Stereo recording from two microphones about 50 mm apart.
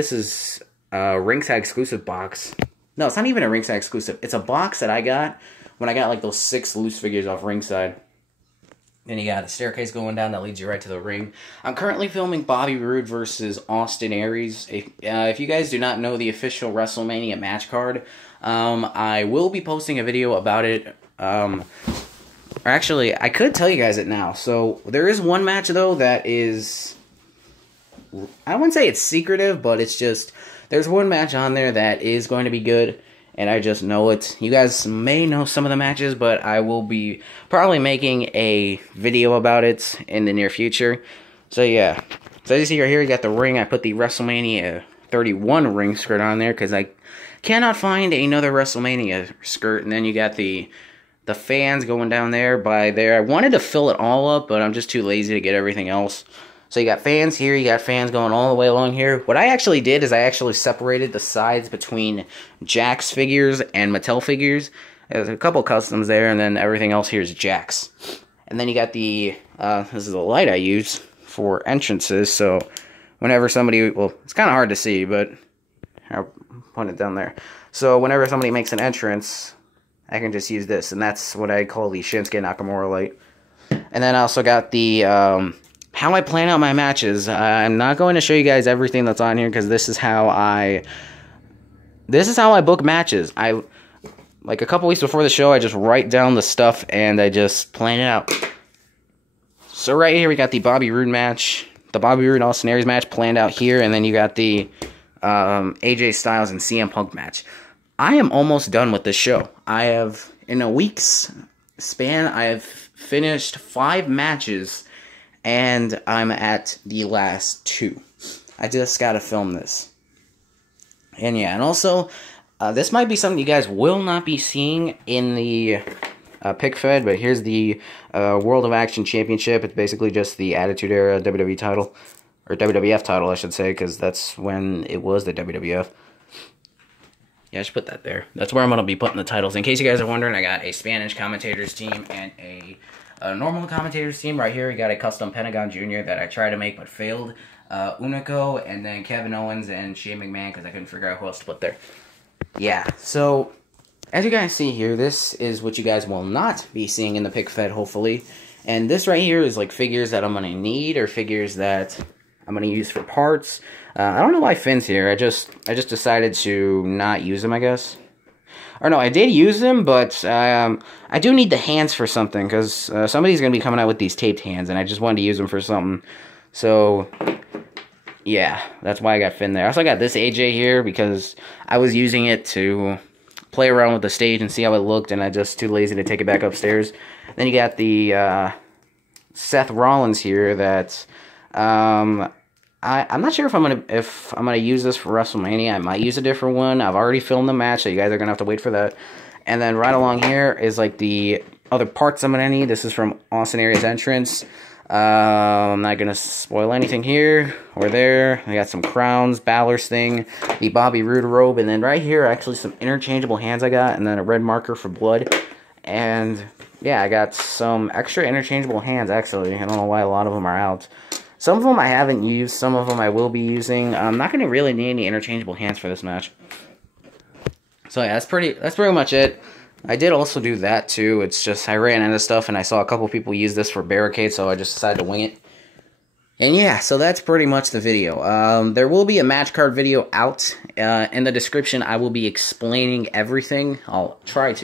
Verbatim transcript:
This is a Ringside exclusive box. No, it's not even a Ringside exclusive. It's a box that I got when I got like those six loose figures off Ringside. Then you got a staircase going down that leads you right to the ring. I'm currently filming Bobby Roode versus Austin Aries. If, uh, if you guys do not know the official WrestleMania match card, um, I will be posting a video about it. Um, or actually, I could tell you guys it now. So, there is one match, though, that is... I wouldn't say it's secretive, but it's just... There's one match on there that is going to be good. And I just know it. You guys may know some of the matches, but I will be probably making a video about it in the near future. So yeah. So as you see right here, you got the ring. I put the WrestleMania thirty-one ring skirt on there because I cannot find another WrestleMania skirt. And then you got the the fans going down there by there. I wanted to fill it all up, but I'm just too lazy to get everything else. So you got fans here, you got fans going all the way along here. What I actually did is I actually separated the sides between Jakks figures and Mattel figures. There's a couple customs there, and then everything else here is Jakks. And then you got the, uh, this is the light I use for entrances, so whenever somebody, well, it's kind of hard to see, but I'll point it down there. So whenever somebody makes an entrance, I can just use this, and that's what I call the Shinsuke Nakamura light. And then I also got the, um... how I plan out my matches. Uh, I'm not going to show you guys everything that's on here because this is how I this is how I book matches. I like a couple weeks before the show, I just write down the stuff and I just plan it out. So right here we got the Bobby Roode match, the Bobby Roode Austin Aries match planned out here, and then you got the um, A J Styles and C M Punk match. I am almost done with this show. I have in a week's span, I have finished five matches. And I'm at the last two. I just gotta film this. And yeah, and also, uh, this might be something you guys will not be seeing in the uh, pick fed, but here's the uh, World of Action Championship. It's basically just the Attitude Era W W E title. Or W W F title, I should say, because that's when it was the W W F. Yeah, I should put that there. That's where I'm gonna be putting the titles. In case you guys are wondering, I got a Spanish commentators team and a... A normal commentators team. Right here, we got a custom Pentagon Junior that I tried to make but failed. Uh, Unico, and then Kevin Owens and Shane McMahon, because I couldn't figure out who else to put there. Yeah, so, as you guys see here, this is what you guys will not be seeing in the pick fed, hopefully. And this right here is like figures that I'm going to need, or figures that I'm going to use for parts. Uh, I don't know why Finn's here. I just, I just decided to not use them, I guess. Or no, I did use them, but um, I do need the hands for something, because uh, somebody's going to be coming out with these taped hands, and I just wanted to use them for something. So, yeah, that's why I got Finn there. I also got this A J here, because I was using it to play around with the stage and see how it looked, and I just too lazy to take it back upstairs. Then you got the uh, Seth Rollins here that... Um, I, I'm not sure if I'm gonna if I'm gonna use this for WrestleMania. I might use a different one. I've already filmed the match, so you guys are gonna have to wait for that. And then right along here is like the other parts I'm gonna need. This is from Austin Aries entrance. Uh, I'm not gonna spoil anything here or there. I got some crowns, Balor's thing, the Bobby Roode robe, and then right here actually some interchangeable hands I got, and then a red marker for blood. And yeah, I got some extra interchangeable hands actually. I don't know why a lot of them are out. Some of them I haven't used, some of them I will be using. I'm not going to really need any interchangeable hands for this match. So yeah, that's pretty, that's pretty much it. I did also do that too. It's just I ran into stuff and I saw a couple people use this for barricades, so I just decided to wing it. And yeah, so that's pretty much the video. Um, there will be a match card video out. Uh, in the description, I will be explaining everything. I'll try to.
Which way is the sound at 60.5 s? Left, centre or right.
Left.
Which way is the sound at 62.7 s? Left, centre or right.
Centre.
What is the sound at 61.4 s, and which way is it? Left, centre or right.
Speech, left.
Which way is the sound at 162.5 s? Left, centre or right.
Right.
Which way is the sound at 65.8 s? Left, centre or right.
Right.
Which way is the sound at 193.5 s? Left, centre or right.
Right.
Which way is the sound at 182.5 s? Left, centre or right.
Centre.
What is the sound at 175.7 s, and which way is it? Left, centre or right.
Speech, centre.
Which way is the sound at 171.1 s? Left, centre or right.
Centre.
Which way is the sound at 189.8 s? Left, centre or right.
Centre.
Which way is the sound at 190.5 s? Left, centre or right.
Right.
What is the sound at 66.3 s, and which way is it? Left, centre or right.
Speech, right.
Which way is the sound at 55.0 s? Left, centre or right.
Centre.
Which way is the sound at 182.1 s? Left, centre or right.
Right.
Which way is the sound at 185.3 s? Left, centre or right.
Right.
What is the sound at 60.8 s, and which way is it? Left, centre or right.
Speech, left.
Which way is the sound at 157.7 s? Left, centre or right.
Left.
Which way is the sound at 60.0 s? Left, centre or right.
Left.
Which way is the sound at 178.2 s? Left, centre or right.
Right.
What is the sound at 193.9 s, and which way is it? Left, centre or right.
Speech, right.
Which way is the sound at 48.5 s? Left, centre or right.
Centre.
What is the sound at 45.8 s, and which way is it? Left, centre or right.
Speech, right.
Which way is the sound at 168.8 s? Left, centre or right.
Right.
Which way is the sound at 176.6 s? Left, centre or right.
Right.